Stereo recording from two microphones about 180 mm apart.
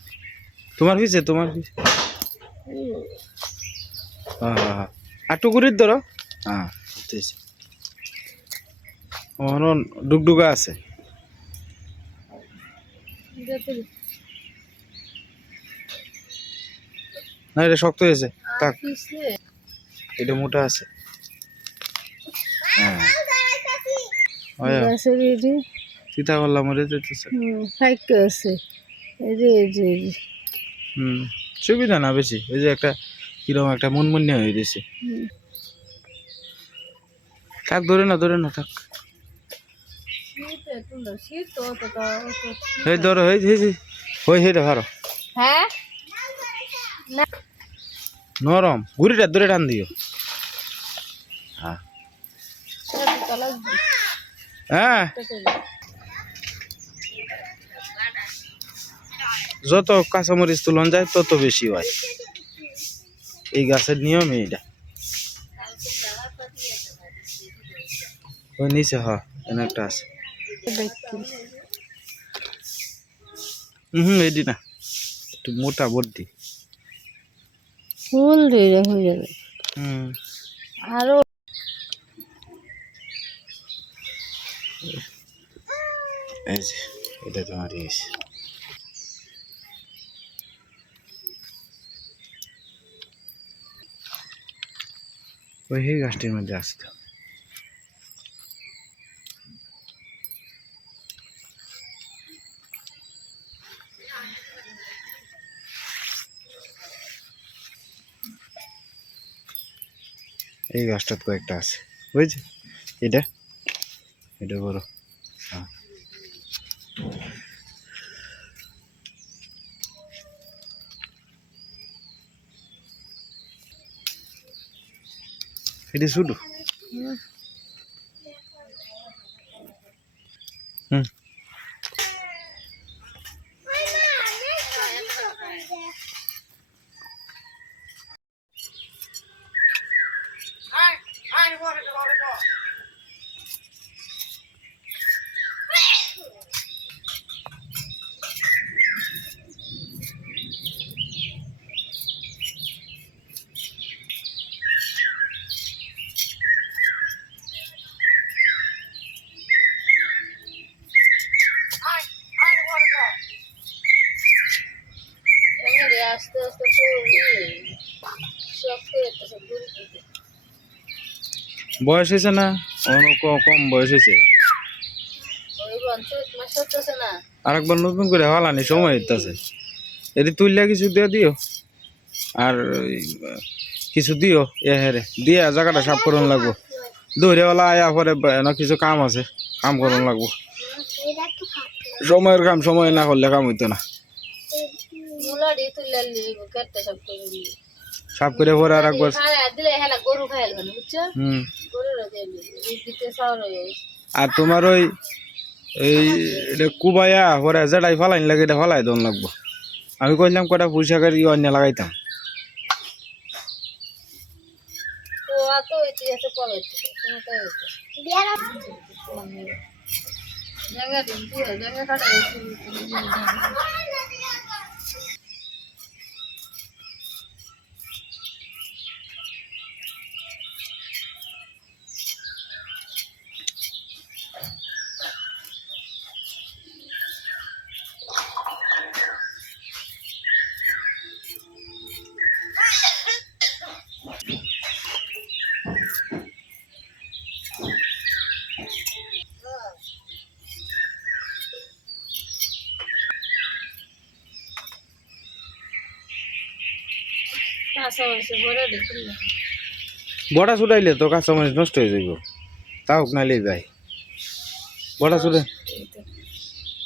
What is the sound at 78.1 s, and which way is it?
Speech, 25° right (ahead or behind).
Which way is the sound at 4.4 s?
5° left (ahead or behind).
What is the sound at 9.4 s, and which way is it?
Speech, 10° left (ahead or behind).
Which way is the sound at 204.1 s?
10° left (ahead or behind).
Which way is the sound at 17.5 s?
5° left (ahead or behind).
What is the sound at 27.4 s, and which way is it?
Speech, 60° right (ahead or behind).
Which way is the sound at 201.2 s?
10° left (ahead or behind).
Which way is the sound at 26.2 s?
5° left (ahead or behind).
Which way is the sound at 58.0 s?
55° left (ahead or behind).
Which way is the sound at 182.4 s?
10° left (ahead or behind).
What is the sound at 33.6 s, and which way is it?
Speech, 5° left (ahead or behind).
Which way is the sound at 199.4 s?
5° right (ahead or behind).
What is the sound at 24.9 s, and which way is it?
Speech, 60° right (ahead or behind).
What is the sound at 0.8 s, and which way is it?
Speech, 10° left (ahead or behind).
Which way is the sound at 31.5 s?
10° left (ahead or behind).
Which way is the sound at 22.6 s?
50° left (ahead or behind).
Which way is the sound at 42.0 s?
5° left (ahead or behind).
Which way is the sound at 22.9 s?
50° left (ahead or behind).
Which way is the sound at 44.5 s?
5° left (ahead or behind).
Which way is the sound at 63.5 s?
5° left (ahead or behind).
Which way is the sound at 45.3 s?
20° left (ahead or behind).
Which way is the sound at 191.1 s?
15° left (ahead or behind).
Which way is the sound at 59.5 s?
10° left (ahead or behind).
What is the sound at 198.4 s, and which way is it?
Speech, 10° left (ahead or behind).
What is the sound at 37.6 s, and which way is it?
Cricket, 5° left (ahead or behind).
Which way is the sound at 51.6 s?
Centre (ahead or behind).